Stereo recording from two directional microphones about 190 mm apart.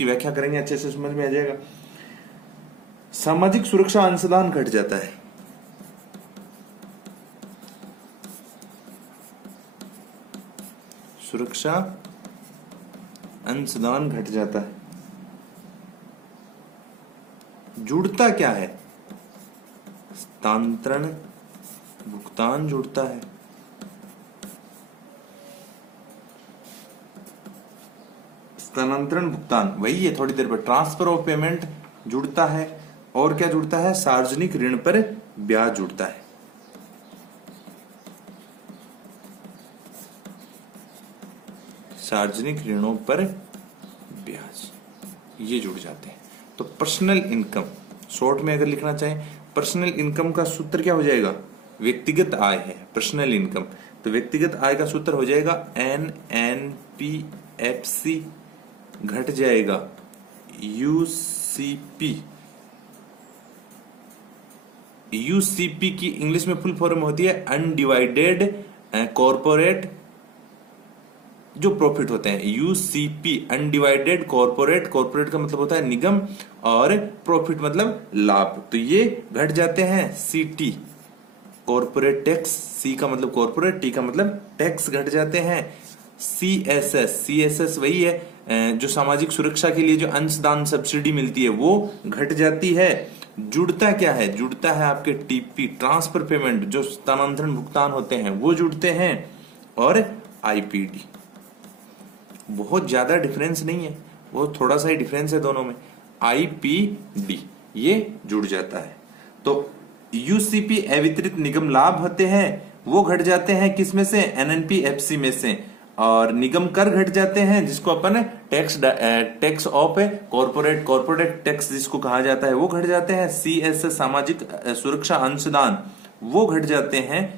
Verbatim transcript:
व्याख्या करेंगे अच्छे से समझ में आ जाएगा। सामाजिक सुरक्षा अंशदान घट जाता है, सुरक्षा अंशदान घट जाता है। जुड़ता क्या है? हस्तांतरण भुगतान जुड़ता है। स्थानांतरण भुगतान वही है थोड़ी देर पर, ट्रांसफर ऑफ पेमेंट जुड़ता है। और क्या जुड़ता है? सार्वजनिक ऋण पर ब्याज जुड़ता है। सार्वजनिक ऋणों पर ब्याज ये जुड़ जाते हैं। तो पर्सनल इनकम शॉर्ट में अगर लिखना चाहें, पर्सनल इनकम का सूत्र क्या हो जाएगा? व्यक्तिगत आय है पर्सनल इनकम, तो व्यक्तिगत आय का सूत्र हो जाएगा N N P F C घट जाएगा यूसीपी। यूसीपी की इंग्लिश में फुल फॉर्म होती है अनडिवाइडेड कॉर्पोरेट जो प्रॉफिट होते हैं, यूसीपी अनडिवाइडेड कॉर्पोरेट। कॉर्पोरेट का मतलब होता है निगम और प्रॉफिट मतलब लाभ, तो ये घट जाते हैं। सीटी कॉर्पोरेट टैक्स, सी का मतलब कॉर्पोरेट, टी का मतलब टैक्स घट जाते हैं। सीएसएस, सीएसएस वही है जो सामाजिक सुरक्षा के लिए जो अंशदान सब्सिडी मिलती है वो घट जाती है। जुड़ता क्या है? जुड़ता है आपके टीपी ट्रांसफर पेमेंट, जो स्थानांतरण भुगतान होते हैं वो जुड़ते हैं। और आईपीडी, बहुत ज्यादा डिफरेंस नहीं है, बहुत थोड़ा सा ही डिफरेंस है दोनों में। आईपीडी ये जुड़ जाता है। तो यूसीपी अवितरित निगम लाभ होते हैं वो घट जाते हैं किसमें से? एनएनपीएफसी में से। और निगम कर घट जाते हैं जिसको अपन tax tax of corporate corporate tax जिसको कहा जाता है वो घट जाते हैं। सीएस सामाजिक सुरक्षा अंशदान वो घट जाते हैं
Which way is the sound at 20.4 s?
30° right (ahead or behind).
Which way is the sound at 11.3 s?
35° right (ahead or behind).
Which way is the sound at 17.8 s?
30° right (ahead or behind).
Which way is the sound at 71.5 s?
30° right (ahead or behind).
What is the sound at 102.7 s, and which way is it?
Speech, 30° right (ahead or behind).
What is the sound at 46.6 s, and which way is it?
Speech, 30° right (ahead or behind).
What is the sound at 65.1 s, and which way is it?
Speech, 30° right (ahead or behind).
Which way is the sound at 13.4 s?
35° right (ahead or behind).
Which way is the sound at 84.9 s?
25° right (ahead or behind).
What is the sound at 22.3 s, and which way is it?
Speech, 30° right (ahead or behind).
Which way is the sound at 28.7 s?
15° right (ahead or behind).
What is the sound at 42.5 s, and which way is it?
Speech, 35° right (ahead or behind).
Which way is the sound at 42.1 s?
30° right (ahead or behind).